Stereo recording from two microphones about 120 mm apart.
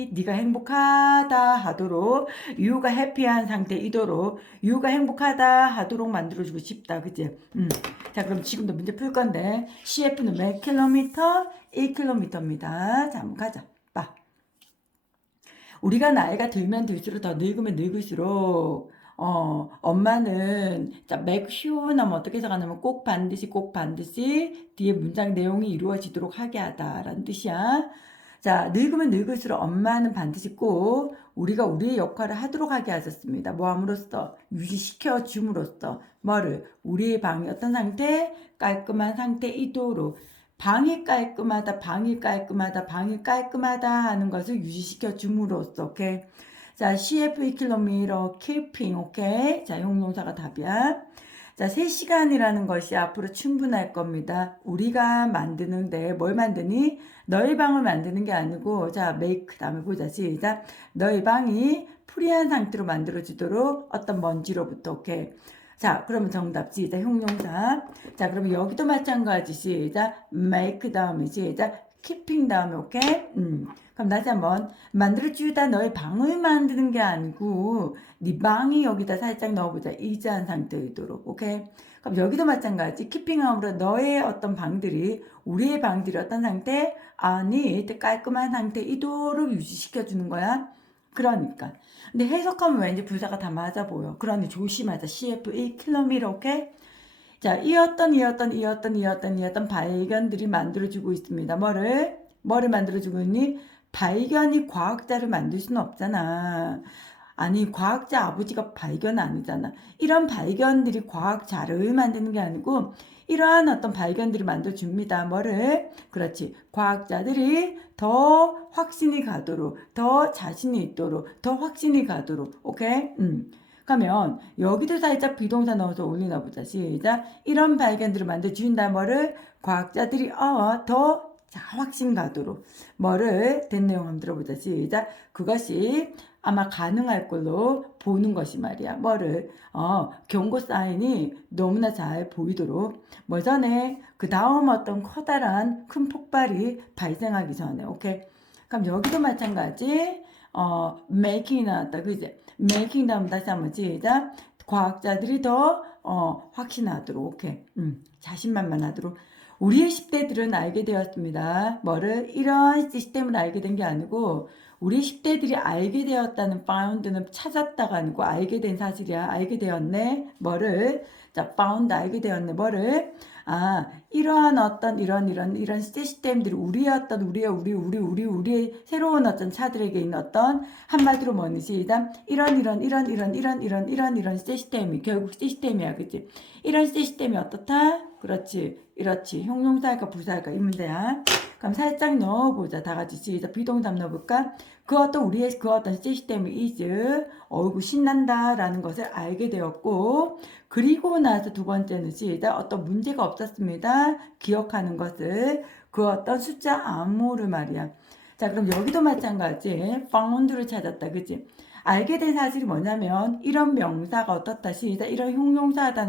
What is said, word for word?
네가 행복하다 하도록, 유가 해피한 상태이도록, 유가 행복하다 하도록 만들어주고 싶다. 그치? 음. 자, 그럼 지금도 문제 풀 건데, 씨에프는 몇 킬로미터? 일 킬로미터입니다. 자, 한번 가자. 봐. 우리가 나이가 들면 들수록, 더 늙으면 늙을수록, 어, 엄마는, 자, make sure 하면 어떻게 해석하냐면 꼭 반드시, 꼭 반드시 뒤에 문장 내용이 이루어지도록 하게 하다 라는 뜻이야. 자, 늙으면 늙을수록 엄마는 반드시 꼭 우리가 우리의 역할을 하도록 하게 하셨습니다. 뭐 함으로써? 유지시켜 줌으로써. 뭐를? 우리의 방이 어떤 상태? 깔끔한 상태이도록. 방이 깔끔하다, 방이 깔끔하다, 방이 깔끔하다 하는 것을 유지시켜 줌으로써. 오케이? 자, 씨에프 이 킬로미터 keeping. 오케이? 자, 형용사가 답이야. 자, 세 시간이라는 것이 앞으로 충분할 겁니다. 우리가 만드는데 뭘 만드니? 너의 방을 만드는 게 아니고, 자, make 다음에 보자. 시작. 너의 방이 프리한 상태로 만들어지도록 어떤 먼지로부터. 오케이. 자, 그러면 정답. 시작. 형용사. 자, 그러면 여기도 마찬가지. 시작. make 다음에 시작. keeping 다음에. 오케이. 음. 그럼 다시 한번. 만들어주다 너의 방을 만드는 게 아니고 네 방이 여기다 살짝 넣어보자. 이지한 상태이도록. 오케이. 그럼 여기도 마찬가지. keeping함으로 너의 어떤 방들이, 우리의 방들이 어떤 상태? 아니, 깔끔한 상태이도록 유지시켜주는 거야. 그러니까. 근데 해석하면 왠지 부사가 다 맞아 보여. 그러니 조심하자. 씨에프 일 킬로미터. 오케이. 자, 이 어떤, 이 어떤, 이 어떤, 이 어떤, 이 어떤 발견들이 만들어주고 있습니다. 뭐를? 뭐를 만들어주고 있니? 발견이 과학자를 만들 수는 없잖아. 아니, 과학자 아버지가 발견 아니잖아. 이런 발견들이 과학자를 만드는 게 아니고 이러한 어떤 발견들을 만들어줍니다. 뭐를? 그렇지. 과학자들이 더 확신이 가도록, 더 자신이 있도록, 더 확신이 가도록. 오케이? 음. 그러면 여기도 살짝 비동사 넣어서 올리나 보자. 시작. 이런 발견들을 만들어준다. 뭐를? 과학자들이 어, 더 자, 확신 가도록. 뭐를? 된 내용 한번 들어보자. 시작. 그것이 아마 가능할 걸로 보는 것이 말이야. 뭐를? 어, 경고 사인이 너무나 잘 보이도록. 뭐 전에 그 다음 어떤 커다란 큰 폭발이 발생하기 전에. 오케이. 그럼 여기도 마찬가지. 어, making이 나왔다. 그지? making 다음 다시 한번 시작. 과학자들이 더 어, 확신하도록. 오케이. 음, 자신만만하도록. 우리의 십 대들은 알게 되었습니다. 뭐를? 이런 시스템을 알게 된 게 아니고 우리 십 대들이 알게 되었다는 found는 찾았다가 아니고 알게 된 사실이야. 알게 되었네. 뭐를? 자, found 알게 되었네. 뭐를? 아, 이러한 어떤 이런 이런 이런 시스템들이 우리의 어떤 우리의 우리 우리 우리 우리의 새로운 어떤 차들에게 있는 어떤 한마디로 뭐니? 시작. 이런 이런 이런 이런 이런 이런 이런 이런 시스템이 결국 시스템이야. 그치? 이런 시스템이 어떻다? 그렇지. 이렇지. 형용사일까 부사일까 이 문제야. 그럼 살짝 넣어보자. 다 같이 시작. 비동사 넣어볼까? 그 어떤 우리의 그 어떤 시스템이 is 어이구 신난다 라는 것을 알게 되었고, 그리고 나서 두 번째는 시작. 어떤 문제가 없었습니다. 기억하는 것을. 그 어떤 숫자 암호를 말이야. 자, 그럼 여기도 마찬가지. found를 찾았다. 그치? 알게 된 사실이 뭐냐면 이런 명사가 어떻다. 시작. 이런 형용사하다는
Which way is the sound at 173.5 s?
30° left (ahead or behind).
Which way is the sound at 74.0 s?
25° left (ahead or behind).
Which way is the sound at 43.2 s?
35° left (ahead or behind).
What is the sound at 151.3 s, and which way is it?
Speech, 40° left (ahead or behind).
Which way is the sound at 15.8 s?
15° left (ahead or behind).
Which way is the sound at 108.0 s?
30° left (ahead or behind).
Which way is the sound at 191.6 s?
25° left (ahead or behind).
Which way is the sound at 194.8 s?
35° left (ahead or behind).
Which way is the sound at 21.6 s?
45° left (ahead or behind).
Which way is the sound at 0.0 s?
15° left (ahead or behind).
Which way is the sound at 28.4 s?
20° left (ahead or behind).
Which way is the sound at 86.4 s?
25° left (ahead or behind).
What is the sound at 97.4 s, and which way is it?
A woman's voice, 35° left (ahead or behind).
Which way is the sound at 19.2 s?
20° left (ahead or behind).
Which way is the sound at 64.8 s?
30° left (ahead or behind).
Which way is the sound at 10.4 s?
20° left (ahead or behind).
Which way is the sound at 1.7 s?
15° left (ahead or behind).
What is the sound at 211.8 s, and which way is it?
Speech, 25° left (ahead or behind).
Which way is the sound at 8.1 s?
10° left (ahead or behind).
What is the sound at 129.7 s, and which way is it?
A woman's voice, 30° left (ahead or behind).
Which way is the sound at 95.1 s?
35° left (ahead or behind).